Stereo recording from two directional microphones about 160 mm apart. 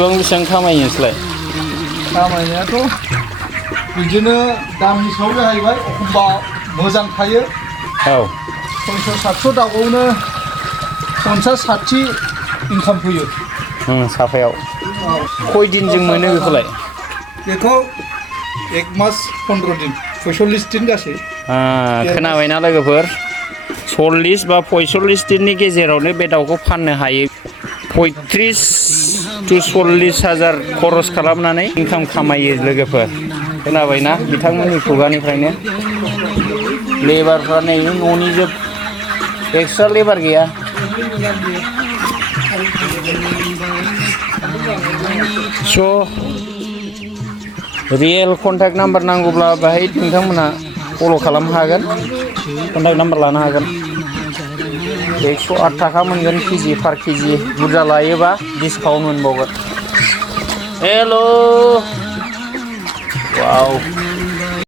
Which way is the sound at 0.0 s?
30° left (ahead or behind).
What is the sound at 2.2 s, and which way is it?
Speech, 5° right (ahead or behind).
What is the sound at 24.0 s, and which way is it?
A man's voice, 40° left (ahead or behind).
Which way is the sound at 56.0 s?
Centre (ahead or behind).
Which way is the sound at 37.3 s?
Centre (ahead or behind).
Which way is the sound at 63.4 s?
10° left (ahead or behind).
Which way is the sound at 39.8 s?
20° left (ahead or behind).